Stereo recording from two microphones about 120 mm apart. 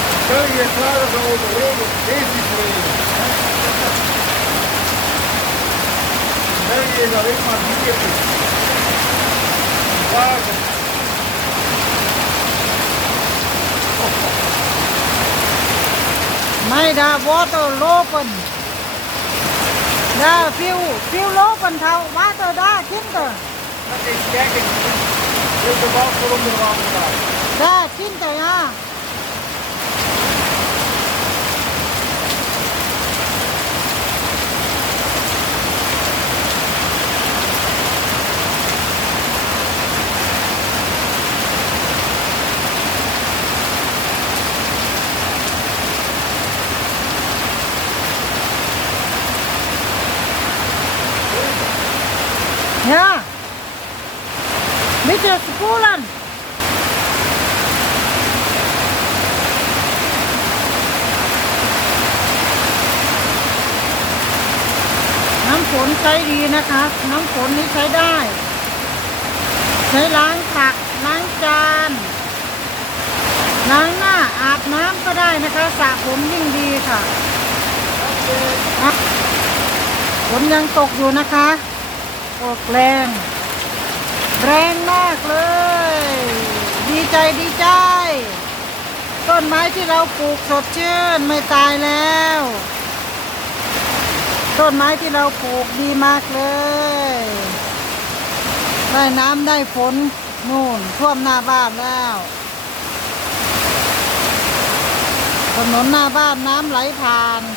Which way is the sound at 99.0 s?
40° left (ahead or behind).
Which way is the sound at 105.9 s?
40° left (ahead or behind).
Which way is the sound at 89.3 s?
10° left (ahead or behind).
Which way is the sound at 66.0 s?
10° left (ahead or behind).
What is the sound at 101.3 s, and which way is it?
Speech, 35° left (ahead or behind).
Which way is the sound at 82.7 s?
15° right (ahead or behind).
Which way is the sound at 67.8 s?
10° left (ahead or behind).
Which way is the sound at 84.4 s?
15° right (ahead or behind).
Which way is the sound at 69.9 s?
10° left (ahead or behind).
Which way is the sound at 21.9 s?
25° left (ahead or behind).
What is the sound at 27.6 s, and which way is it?
Speech, 35° left (ahead or behind).